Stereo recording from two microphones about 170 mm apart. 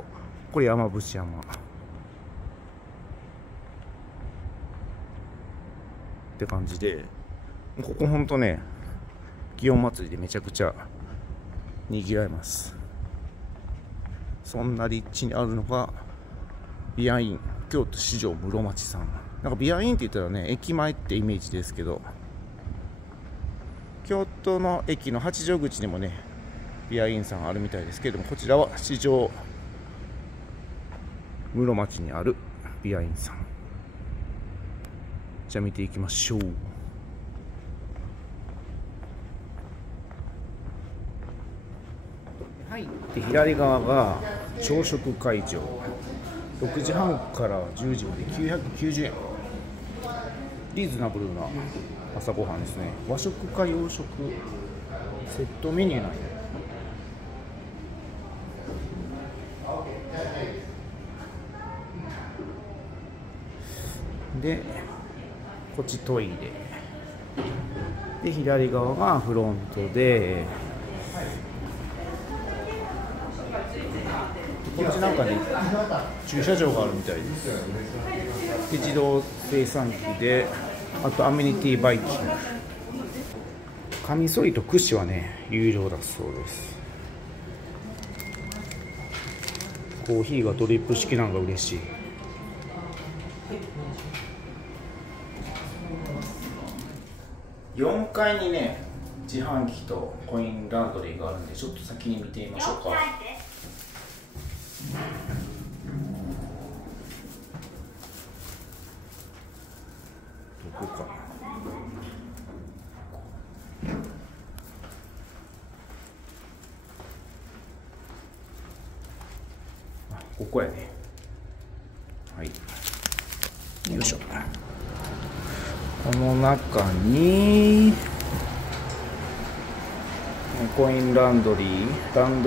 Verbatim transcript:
これ山伏山。って感じで、ここほんとね、祇園祭でめちゃくちゃ賑わいます。そんな立地にあるのがビアイン京都四条室町さん。なんかビアインって言ったらね、駅前ってイメージですけど、京都の駅の八丈口にもねビアインさんあるみたいですけども、こちらは四条室町にあるビアインさん。じゃあ見ていきましょう。はい、で左側が朝食会場、ろくじはんからじゅうじまできゅうひゃくきゅうじゅうえん、リーズナブルな朝ごはんですね。和食か洋食セットメニューなんで、でこっちトイレで、左側がフロントで、こっちなんかね駐車場があるみたいです。で自動精算機で、あとアメニティバイキング、カミソリと櫛はね有料だそうです。コーヒーがドリップ式なのが嬉しい。よんかいにね自販機とコインランドリーがあるんで、ちょっと先に見てみましょうか。どこかな。あ、ここやね。はい。よいしょ。この中にコインランドリー、ランド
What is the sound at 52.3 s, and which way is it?
A man's voice, 15° left (ahead or behind).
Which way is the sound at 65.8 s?
10° left (ahead or behind).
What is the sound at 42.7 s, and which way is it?
Speech, 10° left (ahead or behind).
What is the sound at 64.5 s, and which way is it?
A man's voice, 10° left (ahead or behind).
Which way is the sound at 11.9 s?
20° left (ahead or behind).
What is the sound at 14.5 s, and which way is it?
Speech, 15° left (ahead or behind).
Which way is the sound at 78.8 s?
10° left (ahead or behind).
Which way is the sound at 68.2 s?
20° left (ahead or behind).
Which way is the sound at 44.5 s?
15° left (ahead or behind).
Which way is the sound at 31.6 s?
10° left (ahead or behind).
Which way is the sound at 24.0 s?
Centre (ahead or behind).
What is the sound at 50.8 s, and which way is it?
A man's voice, 15° left (ahead or behind).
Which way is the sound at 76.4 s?
10° left (ahead or behind).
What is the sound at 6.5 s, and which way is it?
Speech, 15° left (ahead or behind).